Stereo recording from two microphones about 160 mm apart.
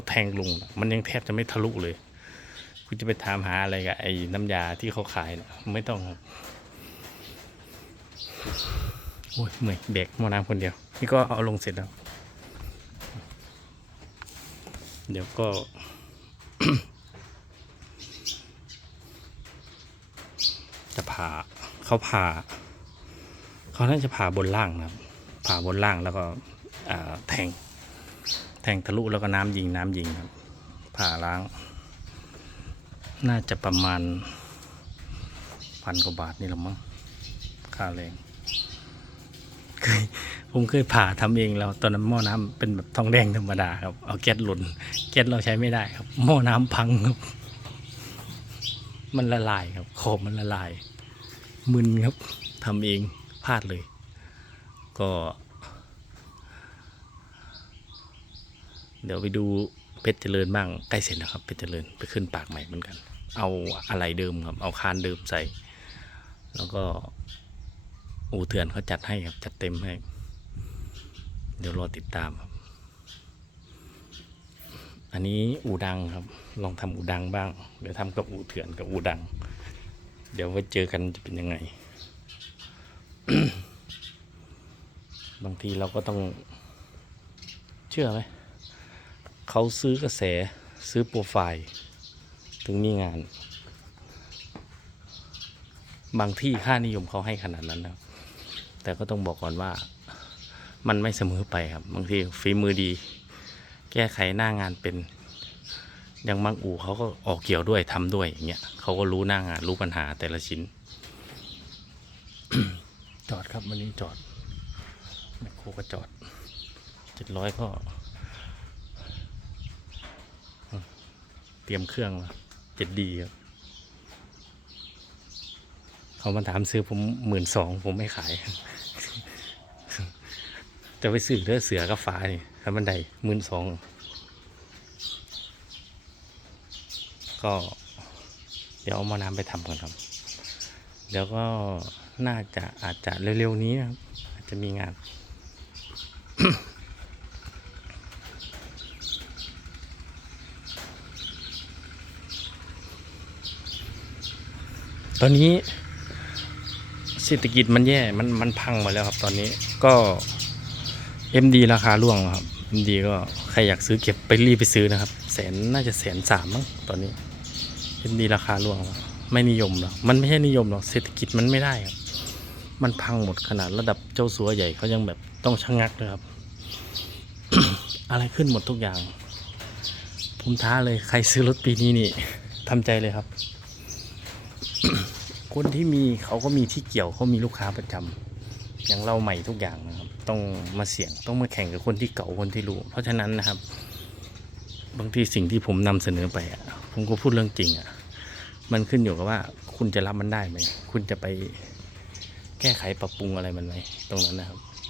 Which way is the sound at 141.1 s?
10° right (ahead or behind).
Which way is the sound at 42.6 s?
20° right (ahead or behind).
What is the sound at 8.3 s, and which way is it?
Speech, 5° right (ahead or behind).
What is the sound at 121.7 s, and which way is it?
Speech, 15° right (ahead or behind).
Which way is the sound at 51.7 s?
10° right (ahead or behind).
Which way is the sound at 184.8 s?
15° right (ahead or behind).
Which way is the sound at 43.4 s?
5° right (ahead or behind).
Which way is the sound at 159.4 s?
Centre (ahead or behind).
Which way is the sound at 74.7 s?
Centre (ahead or behind).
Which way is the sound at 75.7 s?
5° right (ahead or behind).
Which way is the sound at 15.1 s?
10° right (ahead or behind).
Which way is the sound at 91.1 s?
5° left (ahead or behind).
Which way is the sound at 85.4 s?
15° left (ahead or behind).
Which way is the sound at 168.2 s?
10° right (ahead or behind).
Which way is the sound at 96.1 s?
5° left (ahead or behind).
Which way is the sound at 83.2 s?
Centre (ahead or behind).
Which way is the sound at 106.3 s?
5° left (ahead or behind).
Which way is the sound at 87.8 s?
10° left (ahead or behind).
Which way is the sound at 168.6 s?
5° left (ahead or behind).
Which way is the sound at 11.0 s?
10° right (ahead or behind).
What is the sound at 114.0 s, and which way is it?
Speech, 15° left (ahead or behind).